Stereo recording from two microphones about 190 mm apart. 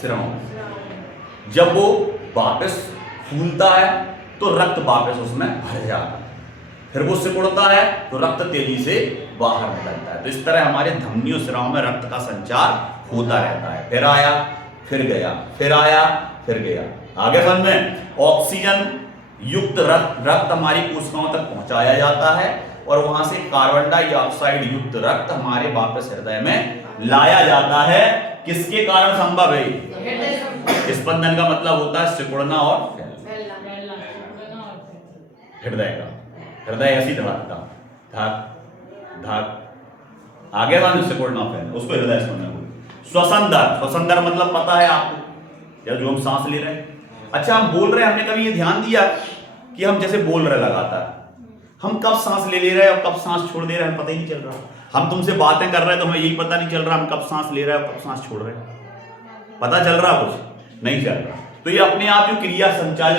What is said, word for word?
जब वो वापस फूलता है तो रक्त वापस उसमें भर जाता है, फिर वो सिकुड़ता है तो रक्त तेजी से बाहर निकलता है। तो इस तरह हमारे धमनियों सिराओं में रक्त का संचार होता रहता है। फिर आया, फिर गया, फिर आया, फिर गया। आगे समझ में ऑक्सीजन युक्त रक्त रक्त हमारी कोशिकाओं तक पहुंचाया जाता है और वहां से कार्बन डाइऑक्साइड युक्त रक्त हमारे वापस हृदय में लाया जाता है। किसके कारण संभव है? स्पंदन का मतलब होता है सिकुड़ना और हृदय का, हृदय ऐसी धड़कता धक धक आगे वाले सिकुड़ना फैलना, उसको हृदय स्पंदन बोलते। श्वसन दर, श्वसन दर मतलब पता है आपको, या जो हम सांस ले रहे हैं। अच्छा हम बोल रहे हैं, हमने कभी ये ध्यान दिया कि हम जैसे बोल रहे लगातार, हम कब सांस ले ले रहे हैं और कब सांस छोड़ दे रहे हैं पता ही नहीं चल रहा। हम तुमसे बातें कर रहे हैं तो हमें यही पता नहीं चल रहा हम कब सांस ले रहे हैं और कब सांस छोड़ रहे हैं। पता चल रहा कुछ नहीं चल रहा। तो ये अपने आप जो क्रिया संचालित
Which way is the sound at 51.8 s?
15° left (ahead or behind).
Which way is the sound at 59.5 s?
15° right (ahead or behind).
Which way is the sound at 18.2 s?
10° left (ahead or behind).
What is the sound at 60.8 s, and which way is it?
A man's voice, 5° left (ahead or behind).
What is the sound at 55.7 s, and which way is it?
A man's voice, 5° right (ahead or behind).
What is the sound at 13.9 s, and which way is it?
A man's voice, 15° left (ahead or behind).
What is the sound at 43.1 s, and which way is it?
A man's voice, centre (ahead or behind).